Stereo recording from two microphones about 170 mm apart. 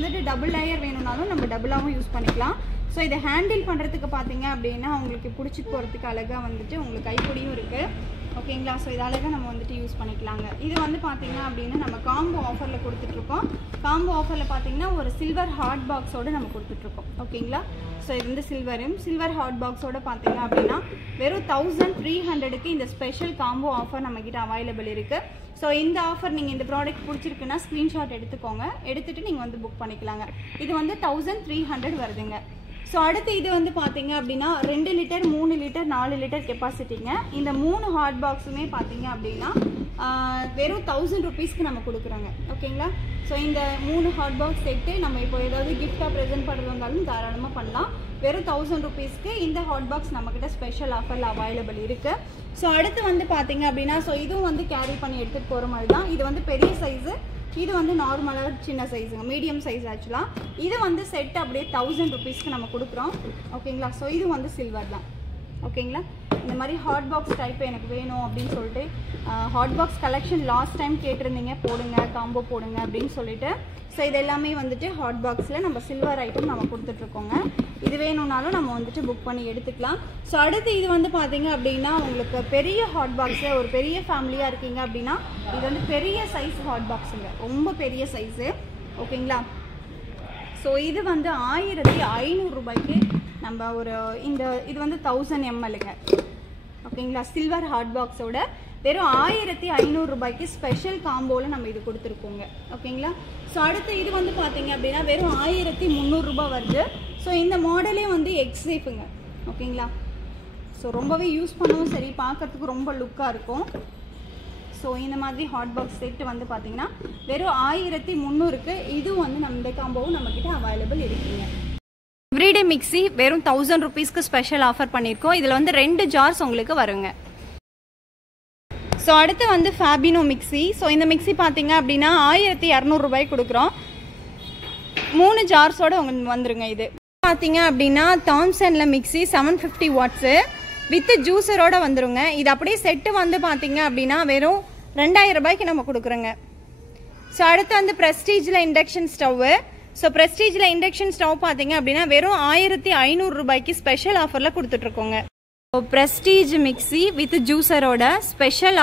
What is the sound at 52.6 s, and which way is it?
A woman's voice, 40° left (ahead or behind).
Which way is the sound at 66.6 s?
15° left (ahead or behind).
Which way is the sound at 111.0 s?
30° left (ahead or behind).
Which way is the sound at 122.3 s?
Centre (ahead or behind).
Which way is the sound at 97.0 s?
15° left (ahead or behind).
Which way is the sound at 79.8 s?
30° left (ahead or behind).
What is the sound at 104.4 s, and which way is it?
A woman's voice, 45° left (ahead or behind).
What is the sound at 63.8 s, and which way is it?
A woman's voice, 20° left (ahead or behind).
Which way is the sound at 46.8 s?
20° left (ahead or behind).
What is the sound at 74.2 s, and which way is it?
A woman's voice, 25° left (ahead or behind).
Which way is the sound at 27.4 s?
10° left (ahead or behind).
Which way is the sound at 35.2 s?
10° left (ahead or behind).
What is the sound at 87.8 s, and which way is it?
A woman's voice, 25° left (ahead or behind).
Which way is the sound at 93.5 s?
15° left (ahead or behind).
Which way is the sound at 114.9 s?
15° left (ahead or behind).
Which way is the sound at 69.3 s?
10° left (ahead or behind).